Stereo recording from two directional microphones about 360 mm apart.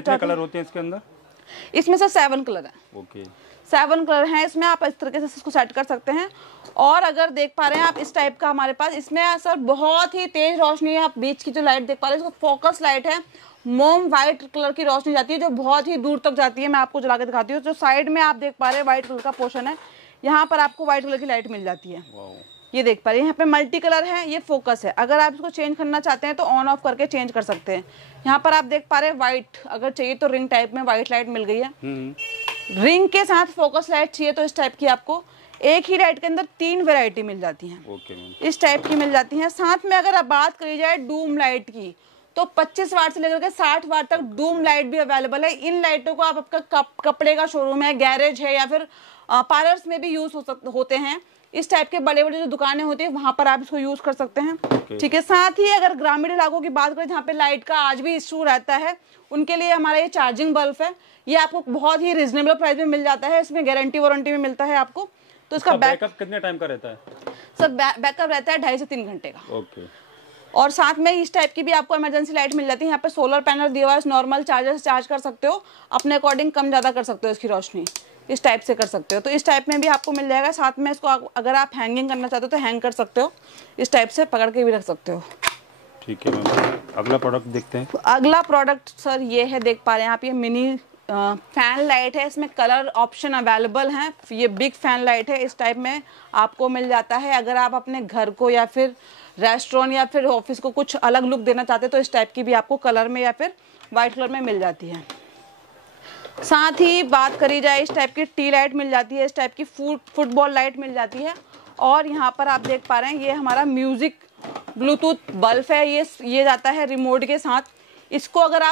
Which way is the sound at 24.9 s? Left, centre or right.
Centre.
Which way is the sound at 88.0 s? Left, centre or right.
Centre.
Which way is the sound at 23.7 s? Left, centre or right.
Right.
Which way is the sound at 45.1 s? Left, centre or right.
Centre.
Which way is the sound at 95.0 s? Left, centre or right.
Centre.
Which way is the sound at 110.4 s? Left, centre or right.
Centre.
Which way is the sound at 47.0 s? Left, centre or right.
Centre.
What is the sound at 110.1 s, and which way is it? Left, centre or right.
Speech, right.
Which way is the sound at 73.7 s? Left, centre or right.
Centre.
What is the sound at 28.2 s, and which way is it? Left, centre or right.
A woman's voice, centre.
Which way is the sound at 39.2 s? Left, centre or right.
Centre.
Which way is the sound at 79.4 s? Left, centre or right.
Centre.